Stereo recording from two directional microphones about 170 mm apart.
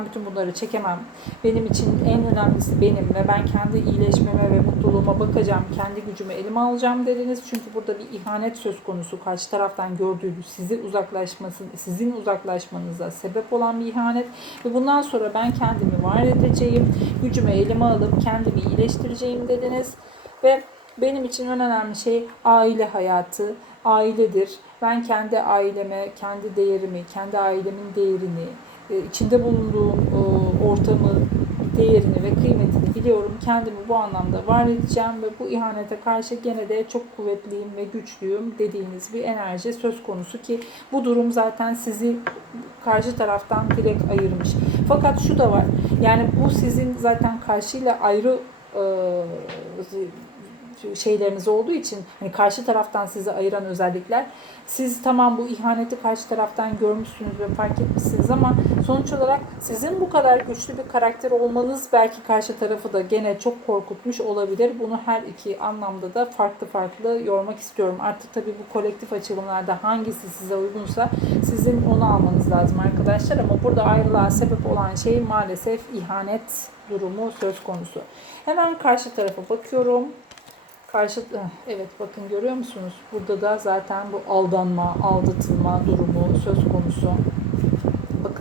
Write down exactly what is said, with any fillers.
bütün bunları çekemem. Benim için en önemlisi benim ve ben kendi iyileşmeme ve mutluluğuma bakacağım. Kendi gücümü elime alacağım dediniz. Çünkü burada bir ihanet söz konusu. Karşı taraftan gördüğünüz sizi uzaklaşmasın, sizin uzaklaşmanıza sebep olan bir ihanet. Ve bundan sonra ben kendimi var edeceğim. Gücümü elime alıp kendimi iyileştireceğim dediniz. Ve benim için en önemli şey aile hayatı, ailedir. Ben kendi aileme, kendi değerimi, kendi ailemin değerini, içinde bulunduğum ortamı, değerini ve kıymetini biliyorum. Kendimi bu anlamda var edeceğim ve bu ihanete karşı gene de çok kuvvetliyim ve güçlüyüm dediğiniz bir enerji söz konusu ki bu durum zaten sizi karşı taraftan direkt ayırmış. Fakat şu da var, yani bu sizin zaten karşıyla ayrı şeyleriniz olduğu için, hani karşı taraftan sizi ayıran özellikler, siz tamam bu ihaneti karşı taraftan görmüşsünüz ve fark etmişsiniz ama sonuç olarak sizin bu kadar güçlü bir karakter olmanız belki karşı tarafı da gene çok korkutmuş olabilir. Bunu her iki anlamda da farklı farklı yormak istiyorum. Artık tabii bu kolektif açılımlarda hangisi size uygunsa sizin onu almanız lazım arkadaşlar, ama burada ayrılığa sebep olan şey maalesef ihanet durumu söz konusu. Hemen karşı tarafa bakıyorum. Karşı, evet bakın görüyor musunuz? Burada da zaten bu aldanma, aldatılma durumu söz konusu.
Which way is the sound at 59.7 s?
25° right (ahead or behind).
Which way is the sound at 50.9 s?
25° right (ahead or behind).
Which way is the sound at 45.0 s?
30° right (ahead or behind).